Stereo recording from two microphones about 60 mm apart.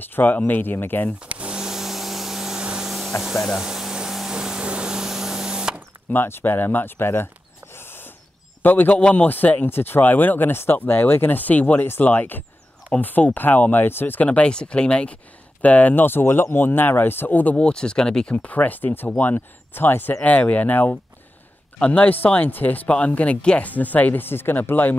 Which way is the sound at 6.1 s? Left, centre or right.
Left.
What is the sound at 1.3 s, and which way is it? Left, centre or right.
Vacuum cleaner, centre.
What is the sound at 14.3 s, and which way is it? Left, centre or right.
Speech, centre.